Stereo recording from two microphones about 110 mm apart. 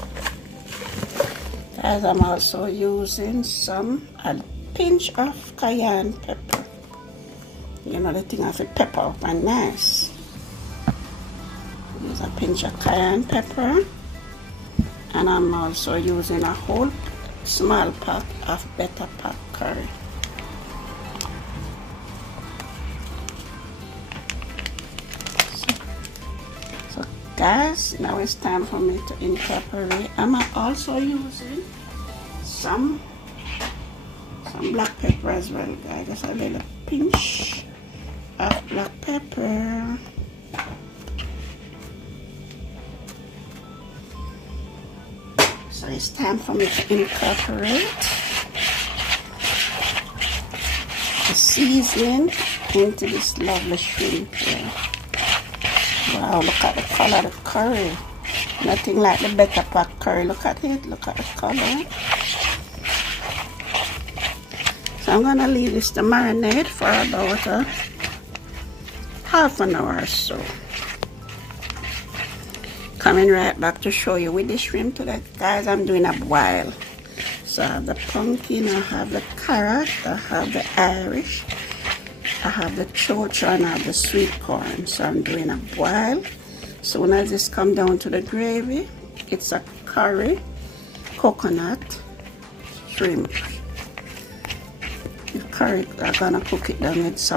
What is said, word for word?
Guys, I'm also using some a pinch of cayenne pepper. You know, the thing I have to pepper up and nice. Use a pinch of cayenne pepper, and I'm also using a whole small pack of Better Pak curry. So, so guys, now it's time for me to incorporate. I'm also using some some black pepper as well, guys. Just a little pinch of black pepper. So it's time for me to incorporate the seasoning into this lovely shrimp here. Wow, look at the color of the curry. Nothing like the Better Pak curry. Look at it, look at the color. So I'm gonna leave this to marinate for about a half an hour or so. Coming right back to show you with the shrimp today, guys. I'm doing a boil. So I have the pumpkin, I have the carrot, I have the Irish, I have the chocho, and I have the sweet corn. So I'm doing a boil. So when I just come down to the gravy, it's a curry, coconut, shrimp. The curry, I'm gonna cook it down with some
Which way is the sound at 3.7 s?
45° left (ahead or behind).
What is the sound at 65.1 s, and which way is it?
Speech, 30° left (ahead or behind).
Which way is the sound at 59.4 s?
30° left (ahead or behind).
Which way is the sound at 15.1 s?
55° left (ahead or behind).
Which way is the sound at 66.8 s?
20° left (ahead or behind).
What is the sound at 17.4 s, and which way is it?
A woman's voice, 55° left (ahead or behind).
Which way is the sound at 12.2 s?
55° left (ahead or behind).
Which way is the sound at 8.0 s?
90° left.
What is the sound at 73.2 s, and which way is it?
Speech, centre (ahead or behind).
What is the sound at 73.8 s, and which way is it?
Speech, 15° left (ahead or behind).